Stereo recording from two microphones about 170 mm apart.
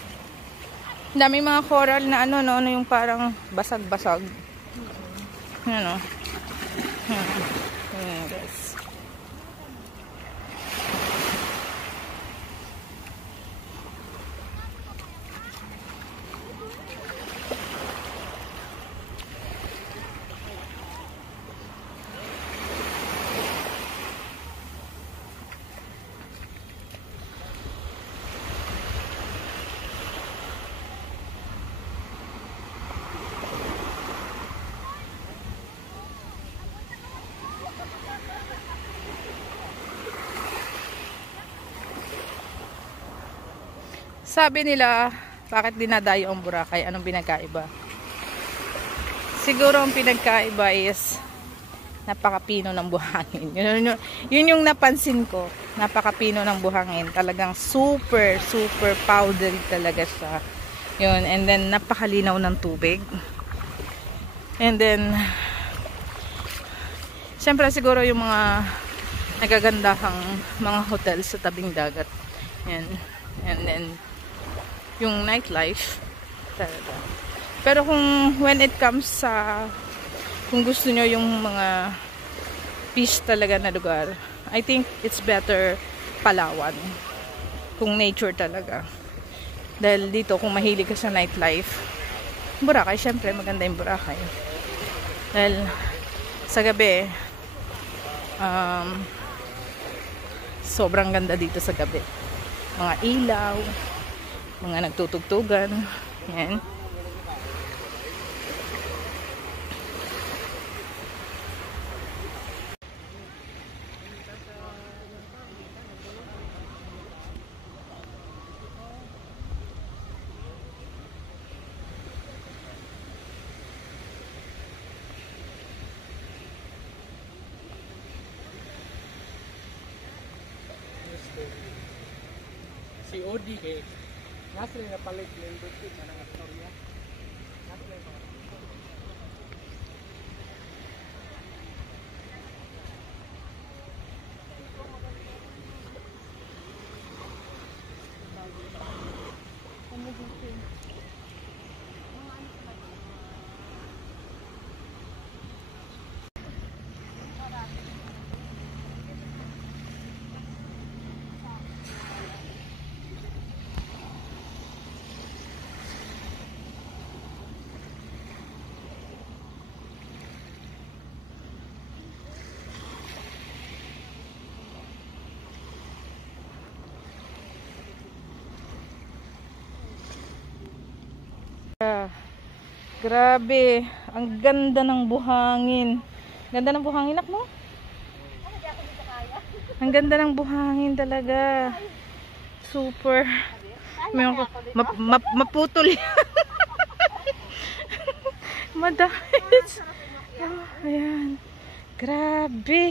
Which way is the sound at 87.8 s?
30° left (ahead or behind).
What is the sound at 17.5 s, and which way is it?
Boat, 45° left (ahead or behind).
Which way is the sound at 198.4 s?
15° left (ahead or behind).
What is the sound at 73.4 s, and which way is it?
Speech, 20° left (ahead or behind).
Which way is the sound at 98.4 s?
15° left (ahead or behind).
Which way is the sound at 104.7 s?
30° left (ahead or behind).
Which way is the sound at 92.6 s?
15° left (ahead or behind).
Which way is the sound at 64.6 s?
15° left (ahead or behind).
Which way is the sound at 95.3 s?
15° left (ahead or behind).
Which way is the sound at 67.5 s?
15° left (ahead or behind).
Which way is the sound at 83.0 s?
25° left (ahead or behind).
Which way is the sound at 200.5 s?
15° left (ahead or behind).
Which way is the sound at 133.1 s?
90° left.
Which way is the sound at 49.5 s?
10° left (ahead or behind).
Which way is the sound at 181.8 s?
20° left (ahead or behind).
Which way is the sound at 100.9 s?
20° left (ahead or behind).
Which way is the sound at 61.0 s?
25° left (ahead or behind).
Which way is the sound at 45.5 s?
15° left (ahead or behind).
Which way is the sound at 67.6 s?
15° left (ahead or behind).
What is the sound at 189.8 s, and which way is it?
Speech, 20° left (ahead or behind).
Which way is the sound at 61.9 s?
15° left (ahead or behind).